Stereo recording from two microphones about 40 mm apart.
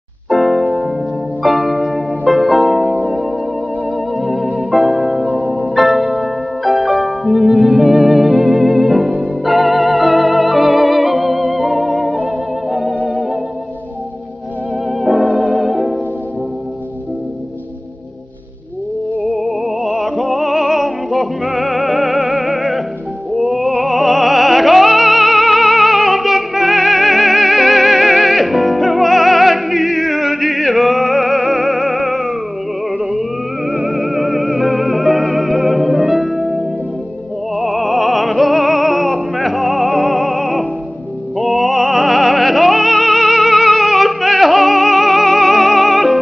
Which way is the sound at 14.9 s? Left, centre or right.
Centre.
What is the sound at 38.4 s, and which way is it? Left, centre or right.
Music, centre.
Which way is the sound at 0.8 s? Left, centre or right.
Centre.